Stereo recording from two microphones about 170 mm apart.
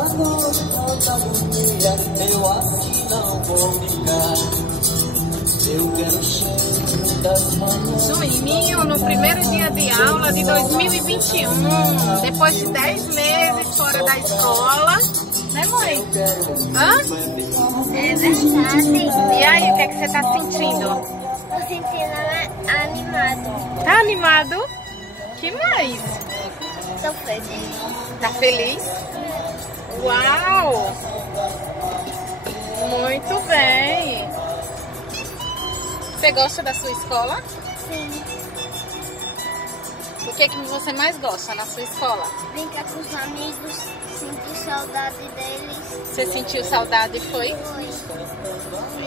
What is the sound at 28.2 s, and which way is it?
Speech, 15° left (ahead or behind).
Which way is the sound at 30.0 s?
20° left (ahead or behind).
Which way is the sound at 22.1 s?
10° left (ahead or behind).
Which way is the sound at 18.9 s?
10° left (ahead or behind).